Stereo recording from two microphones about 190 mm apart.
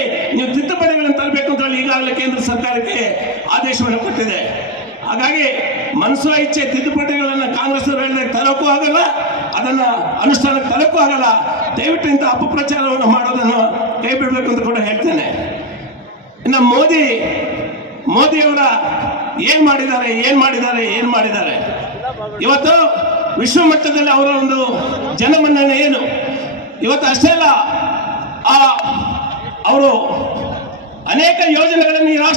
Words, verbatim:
ನೀವು ತಿದ್ದುಪಡಿಗಳನ್ನು ತರಬೇಕು ಅಂತ ಹೇಳಿ ಈಗಾಗಲೇ ಕೇಂದ್ರ ಸರ್ಕಾರಕ್ಕೆ ಆದೇಶವನ್ನು ಕೊಟ್ಟಿದೆ. ಹಾಗಾಗಿ ಮನಸ್ಸು ಇಚ್ಛೆ ತಿದ್ದುಪಡಿಗಳನ್ನು ಕಾಂಗ್ರೆಸ್ ತರಕ್ಕೂ ಆಗಲ್ಲ, ಅದನ್ನ ಅನುಷ್ಠಾನಕ್ಕೆ ತರಕ್ಕೂ ಆಗಲ್ಲ. ದಯವಿಟ್ಟು ಇಂಥ ಅಪಪ್ರಚಾರವನ್ನು ಮಾಡೋದನ್ನು ಕೈ ಬಿಡಬೇಕು ಅಂತ ಕೂಡ ಹೇಳ್ತೇನೆ. ಇನ್ನು ಮೋದಿ ಮೋದಿಯವರ ಏನ್ ಮಾಡಿದ್ದಾರೆ ಏನ್ ಮಾಡಿದ್ದಾರೆ ಏನ್ ಮಾಡಿದ್ದಾರೆ ಇವತ್ತು ವಿಶ್ವ ಮಟ್ಟದಲ್ಲಿ ಅವರ ಒಂದು ಜನಮನ್ನಣೆ ಏನು? ಇವತ್ತು ಅಷ್ಟೇ ಅಲ್ಲ, ಆ ಅವರು ಅನೇಕ ಯೋಜನೆಗಳನ್ನು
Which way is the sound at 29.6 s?
45° right (ahead or behind).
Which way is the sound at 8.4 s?
45° right (ahead or behind).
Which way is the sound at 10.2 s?
45° right (ahead or behind).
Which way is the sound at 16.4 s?
45° right (ahead or behind).